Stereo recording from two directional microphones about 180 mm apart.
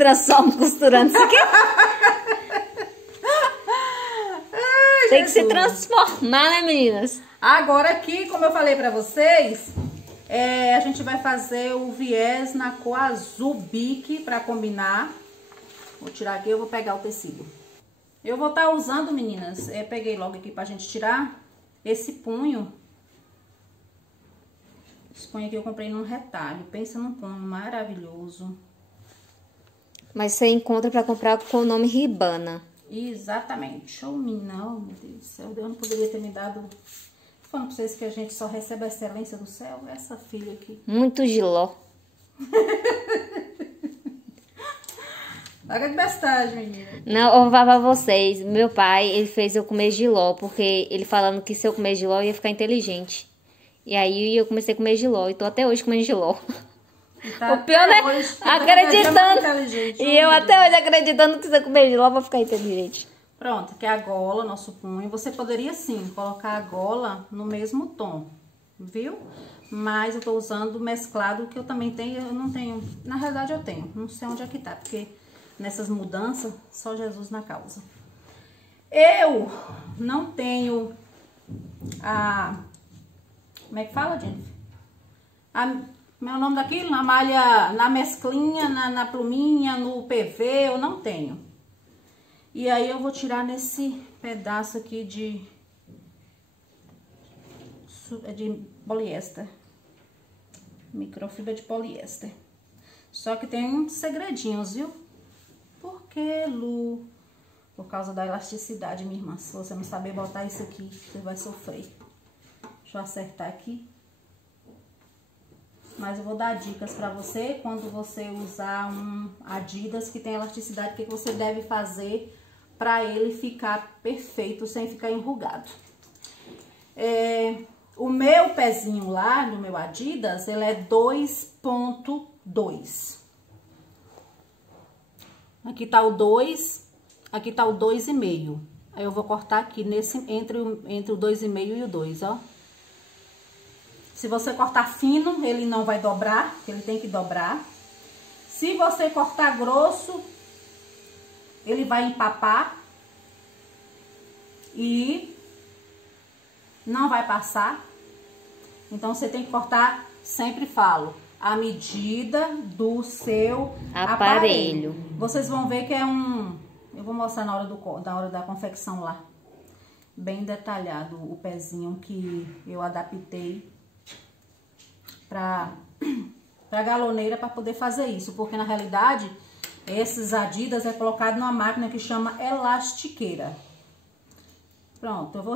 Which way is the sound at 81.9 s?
10° left (ahead or behind).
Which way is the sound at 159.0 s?
15° left (ahead or behind).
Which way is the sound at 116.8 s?
15° left (ahead or behind).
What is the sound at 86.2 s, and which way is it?
A woman's voice, 15° left (ahead or behind).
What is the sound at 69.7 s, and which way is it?
A woman's voice, centre (ahead or behind).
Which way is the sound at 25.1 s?
5° left (ahead or behind).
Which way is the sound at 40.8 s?
5° left (ahead or behind).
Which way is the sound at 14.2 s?
15° left (ahead or behind).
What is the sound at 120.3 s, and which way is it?
A woman's voice, 25° left (ahead or behind).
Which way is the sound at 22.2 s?
5° left (ahead or behind).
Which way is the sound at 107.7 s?
Centre (ahead or behind).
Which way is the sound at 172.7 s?
10° left (ahead or behind).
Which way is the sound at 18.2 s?
10° left (ahead or behind).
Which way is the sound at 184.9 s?
15° left (ahead or behind).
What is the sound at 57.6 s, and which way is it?
A woman's voice, 10° left (ahead or behind).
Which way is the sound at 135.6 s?
30° left (ahead or behind).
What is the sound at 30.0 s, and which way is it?
A woman's voice, 15° left (ahead or behind).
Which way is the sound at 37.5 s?
20° left (ahead or behind).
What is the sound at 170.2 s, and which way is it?
A woman's voice, 10° left (ahead or behind).